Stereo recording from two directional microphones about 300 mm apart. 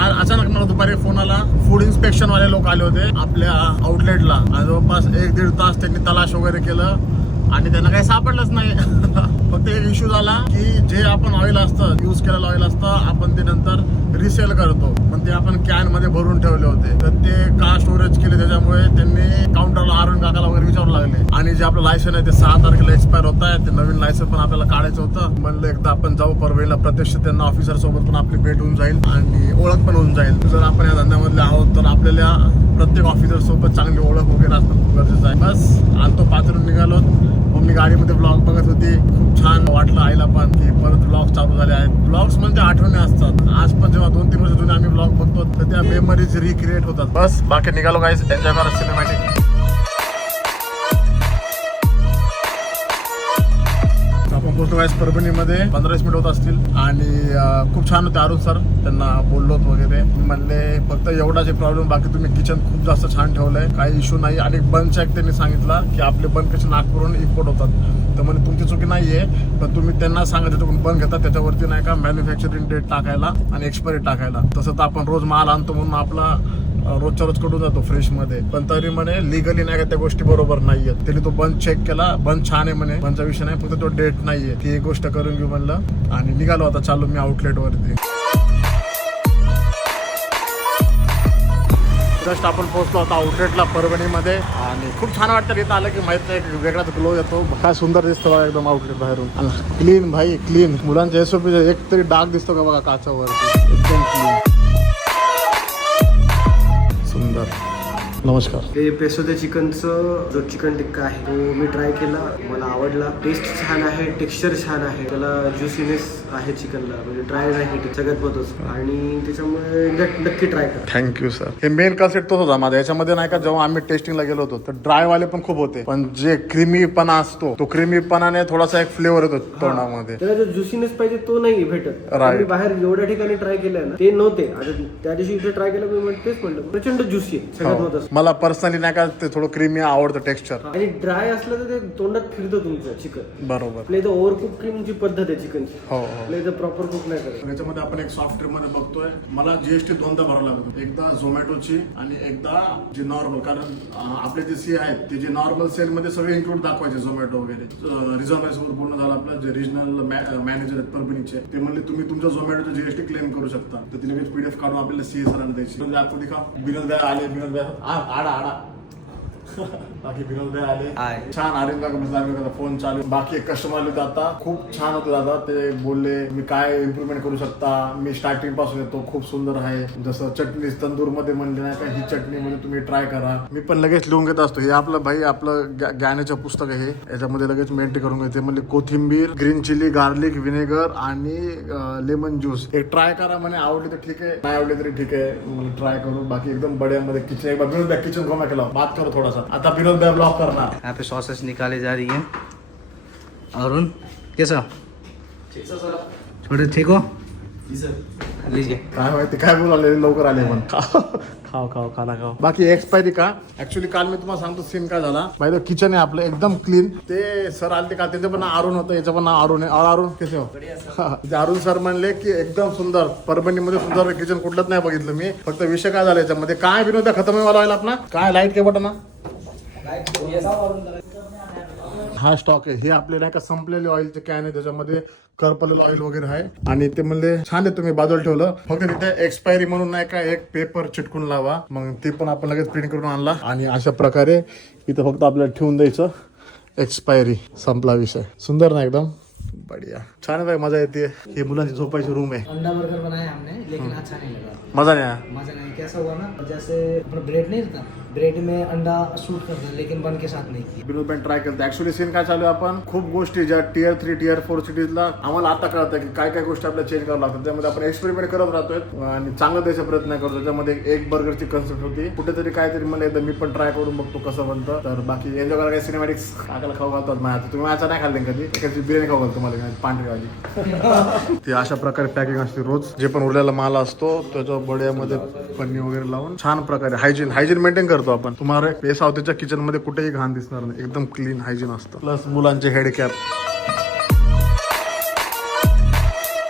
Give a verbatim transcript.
अचानक मला दुपारी फोन आला, फूड इन्स्पेक्शन वाले लोक आले होते आपल्या आउटलेटला. जवळपास एक दीड तास त्यांनी तलाश वगैरे केलं आणि त्यांना काही सापडलंच नाही. फक्त एक इश्यू झाला की जे आपण ऑइल असतं, यूज केलेलं ऑइल असतं, आपण ते नंतर रिसेल करतो, पण ते आपण कॅन मध्ये भरून ठेवले होते. तर ते का स्टोरेज केले, त्याच्यामुळे त्यांनी काउंटरला आरून काकाला वगैरे विचारू लागले. आणि जे आपलं लायसन आहे ते सहा तारखेला एक्सपायर होत आहे, ते नवीन लायसन पण आपल्याला काढायचं होतं. म्हणलं एकदा आपण जाऊ परवेला, प्रत्यक्ष त्यांना ऑफिसर सोबत पण आपली भेट होऊन जाईल आणि ओळख पण होऊन जाईल. जर आपण या धंद्यामधले आहोत तर आपल्याला प्रत्येक ऑफिसर सोबत चांगली ओळख वगैरे असणं खूप गरजेचं आहे. बस आलतो, पाचरून निघालो. मम्मी गाडीमध्ये ब्लॉग बघत होती, खूप छान वाटलं आईला पण की परत ब्लॉग चालू झाले आहेत. ब्लॉग्स म्हणजे आठवणी असतात. आज पण जेव्हा दोन तीन वर्ष जुने आम्ही ब्लॉग बघतो तर त्या मेमरीज रिक्रिएट होतात. बस बाकी निघालो गाईज, एन्जॉय करा सिनेमॅटिक. आपण पोहोचलो गाईज परभणीमध्ये, पंधरा वीस मिनिट होत असतील. आणि खूप छान होते अरुण सर, त्यांना बोललो वगैरे. म्हणले फक्त एवढाच प्रॉब्लेम, बाकी तुम्ही किचन खूप जास्त छान ठेवलंय, काही इश्यू नाही. आणि बन चेक त्यांनी सांगितला की आपले बन कसे नागपूरहून इम्पोर्ट होतात. तर म्हणजे तुमची चुकी नाहीये, पण तुम्ही त्यांना सांगा त्याच्याकडून बन घेतात त्याच्यावरती नाही का मॅन्युफॅक्चरिंग डेट टाकायला आणि एक्सपायरी टाकायला. तसं तर आपण रोज माल आणतो म्हणून आपला रोजच्या रोज कडून जातो फ्रेश मध्ये, पण तरी म्हणे लिगली नाही का त्या गोष्टी बरोबर नाहीये. त्यांनी तो बंद चेक केला, बंद छान आहे म्हणे, बंदचा विषय नाही, फक्त तो डेट नाहीये. ती एक गोष्ट करून घेऊ म्हणलं आणि निघालो. आता चालू मी आउटलेट वरती. जस्ट आपण पोहोचलो आता आउटलेटला परभणीमध्ये आणि खूप छान वाटतं. इथं आलं की माहित एक वेगळाच ग्लो येतो. काय सुंदर दिसतो एकदम आउटलेट बाहेरून. क्लीन भाई क्लीन. मुलांच्या एसओपी एक तरी डाग दिसतो का बघा काचावरती, एकदम क्लीन सुंदर. नमस्कार. हे पेसो दे चिकनचं जो चिकन टिक्का आहे तो मी ट्राय केला, मला आवडला. टेस्ट छान आहे, टेक्स्चर छान आहे, त्याला ज्युसीनेस आहे चिकनला, म्हणजे ड्राय नाही सगळ्यात महत्त्वाचं. आणि त्याच्यामुळे नक्की ट्राय करा. Thank you sir. हे मेन कन्सेप्ट तोच होता माझा याच्यामध्ये नाही का. जेव्हा आम्ही टेस्टिंगला गेलो होतो तर ड्राय वाले पण खूप होते, पण जे क्रीमीपणा असतो तो क्रीमीपणाने थोडासा एक फ्लेवर येतो तोंडामध्ये. त्याला जो ज्युसीनेस पाहिजे तो नाही भेटत. मी बाहेर एवढ्या ठिकाणी ट्राय केलंय ना, ते नव्हते. आता त्या दिवशी इथे ट्राय केलं, मी तेच म्हणलं प्रचंड ज्युसी आहे सगळ्यात महत्त्वाचं. मला पर्सनली नाही का ते थोडं क्रीमी आवडतं टेक्स्चर. आणि ड्राय असलं तर ते तोंडात फिरतं तुमचं चिकन. बरोबर. आपल्या इथं ओव्हर कुक क्रीमची पद्धत आहे चिकनची. हो, आपल्या इथं प्रॉपर कुक नाही करत. याच्यामध्ये आपण एक सॉफ्टवेअर मध्ये बघतोय. मला जीएसटी दोनदा भरावं लागतो, एकदा झोमॅटोची आणि एकदा जी नॉर्मल. कारण आपले जे सी आहेत ते जे नॉर्मल सेल मध्ये सगळे इन्क्लूड दाखवायचे झोमॅटो वगैरे. रिझॉन सोबत बोलणं झालं आपलं, जे रिजनल मॅनेजर आहेत परभणीचे, ते म्हणले तुम्ही तुमच्या झोमॅटोचं जीएसटी क्लेम करू शकता. तर तिने पीडीएफ काढून आपल्याला सी एस आर द्यायची. आपको दिखा बिनल द्या आले, बिनल द्या आडा आडा बाकी विनोद भाई आले. छान आर्यन फोन चालू. बाकी एक कस्टमर आले होते आता, खूप छान होते दादा. ते बोलले मी काय इम्प्रुव्हमेंट करू शकता, मी स्टार्टिंग पासून येतो, खूप सुंदर आहे. जसं चटणी तंदूर मध्ये म्हणले नाही का, ही चटणी मध्ये तुम्ही ट्राय करा. मी पण लगेच लिहून घेत असतो. हे आपलं भाई आपलं ज्ञानाचं पुस्तक आहे, याच्यामध्ये लगेच मेंटेन करून घेते. म्हणजे कोथिंबीर, ग्रीन चिली, गार्लिक, व्हिनेगर आणि लेमन ज्यूस. एक ट्राय करा म्हणे, आवडली तर ठीक आहे, नाही आवडली तरी ठीक आहे, मला ट्राय करू. बाकी एकदम बड्यामध्ये किचन. एक बार विनोद किचन घुमा केला, बात करो थोड़ा सा. आता विनोद भाई ब्लॉग करना. यहाँ पे सॉसेस निकाली जा रही है. अरुण कैसा? छोटे ठीक हो? लीजिए. काय माहिती काय बोलाले, लवकर आले पण. खाओ खाओ खाना खाओ. बाकी एक्सपायरी का ऍक्च्युअली काल मी तुम्हाला सांगतो सीन काय झाला. बाय द किचन आहे आपलं एकदम क्लीन. ते सर आलते का, त्याचं पण नाव अरुण होतं, याचं पण नाव अरुण आहे. और अरुण कसे हो? ते अरुण सर म्हणले की एकदम सुंदर, परभणीमध्ये सुंदर किचन कुठलंच नाही बघितलं मी. फक्त विषय काय झाला याच्यामध्ये, काय विनोद खतम व्हायला आपला, काय लाईट के बटन हा स्टॉक आहे. हे आपले नाही का संपलेले ऑइलचे कॅन आहे, त्याच्यामध्ये करपलेलं ऑइल वगैरे आहे. आणि ते म्हणले छान आहे, तुम्ही बाजूला ठेवलं. फक्त तिथे एक्सपायरी म्हणून नाही का एक पेपर चिटकून लावा. मग ते पण आपण लगेच प्रिंट करून आणला. आणि अशा प्रकारे इथं फक्त आपल्याला ठेवून द्यायचं, एक्सपायरी संपला विषय. सुंदर ना एकदम बढिया. छान आहे, मजा येते. हे मुलांची झोपायची रूम आहे. अंडा बर्गर बनाया हमने, लेकिन अच्छा नहीं लगा. मजा नहीं आया. मजा नहीं. कैसा हुआ ना, जैसे अपना ब्रेड नहीं था, ब्रेड में अंडा शूट करता है, लेकिन बन के साथ नहीं की. बिलकुल ट्राय करते. ऍक्च्युअली सीन काय चालू आहे, आपण खूप गोष्टी ज्या टियर थ्री टियर फोर सिटीजला आम्हाला आता कळतं की काय काय गोष्टी आपल्याला चेंज करावं लागतात. त्यामध्ये आपण एक्सपेरिमेंट करत राहतोय आणि चांगलं द्यायचा प्रयत्न करतो. त्याच्यामध्ये एक बर्गरची कन्सेप्ट होती, कुठेतरी काहीतरी मला एकदा मी पण ट्राय करून बघतो कसं बनतं. तर बाकी एन्जॉय करा. काही सिनेमॅटिक्स काकाला खाऊ घालतात माझ्या. तुम्ही माझ्या नाही खाल्ले कधी, एखादी बिर्याणी खाऊ घालतो मला पांढरी भाजी. ती अशा प्रकारे पॅकिंग असते रोज. जे पण उरलेला माल असतो त्याच्या बड्यामध्ये पन्नी वगैरे लावून छान प्रकारे हायजीन हायजीन मेंटेन करतो आपण. तुम्हाला साऊथच्या किचन मध्ये कुठेही घाण दिसणार नाही, एकदम क्लीन हायजीन असतं. प्लस मुलांचे हेड कॅप.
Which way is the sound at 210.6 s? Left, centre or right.
Centre.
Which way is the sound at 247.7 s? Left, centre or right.
Centre.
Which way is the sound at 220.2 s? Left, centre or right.
Centre.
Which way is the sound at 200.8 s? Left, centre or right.
Centre.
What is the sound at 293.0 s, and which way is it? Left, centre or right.
Sitar, centre.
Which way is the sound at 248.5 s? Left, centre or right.
Centre.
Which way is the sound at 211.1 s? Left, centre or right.
Right.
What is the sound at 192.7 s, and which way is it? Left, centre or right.
Speech, left.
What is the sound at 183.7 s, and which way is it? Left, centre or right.
A man's voice, left.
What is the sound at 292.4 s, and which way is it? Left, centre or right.
A man's voice, centre.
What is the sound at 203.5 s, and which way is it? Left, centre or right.
A man's voice, centre.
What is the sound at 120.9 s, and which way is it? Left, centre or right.
A man's voice, centre.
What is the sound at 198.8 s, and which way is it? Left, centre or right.
A man's voice, centre.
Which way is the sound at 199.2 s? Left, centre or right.
Left.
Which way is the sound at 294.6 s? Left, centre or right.
Centre.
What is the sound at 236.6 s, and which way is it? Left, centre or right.
A man's voice, centre.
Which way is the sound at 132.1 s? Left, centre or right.
Centre.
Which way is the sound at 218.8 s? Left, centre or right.
Centre.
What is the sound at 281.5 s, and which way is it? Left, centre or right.
Speech, centre.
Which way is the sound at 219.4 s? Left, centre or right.
Right.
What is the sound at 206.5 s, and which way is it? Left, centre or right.
A man's voice, centre.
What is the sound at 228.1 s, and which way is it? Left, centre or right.
A man's voice, centre.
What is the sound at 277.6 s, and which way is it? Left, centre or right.
A man's voice, centre.